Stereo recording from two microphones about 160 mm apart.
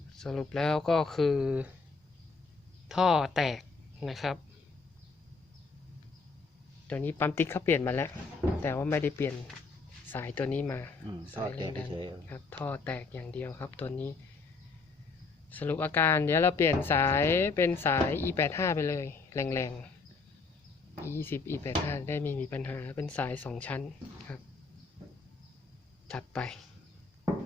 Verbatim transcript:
สรุปแล้วก็คือท่อแตกนะครับตัวนี้ปั๊มติ๊กเขาเปลี่ยนมาแล้วแต่ว่าไม่ได้เปลี่ยนสายตัวนี้มาสายแรงดันครับท่อแตกอย่างเดียวครับตัวนี้สรุปอาการเดี๋ยวเราเปลี่ยนสายเป็นสาย อี แปดสิบห้า ไปเลยแรงๆ อี ยี่สิบ อี แปดสิบห้า ได้ไม่มีปัญหาเป็นสายสองชั้นครับจัดไป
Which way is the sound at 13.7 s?
10° left (ahead or behind).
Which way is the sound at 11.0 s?
25° right (ahead or behind).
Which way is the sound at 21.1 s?
15° left (ahead or behind).